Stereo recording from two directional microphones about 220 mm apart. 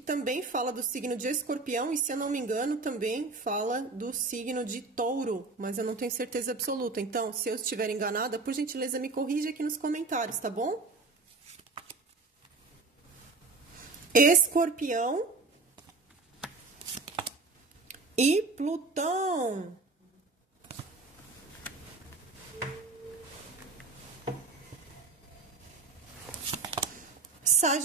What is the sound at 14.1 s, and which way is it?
A woman's voice, 40° right (ahead or behind).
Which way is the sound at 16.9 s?
25° right (ahead or behind).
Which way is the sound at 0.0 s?
35° right (ahead or behind).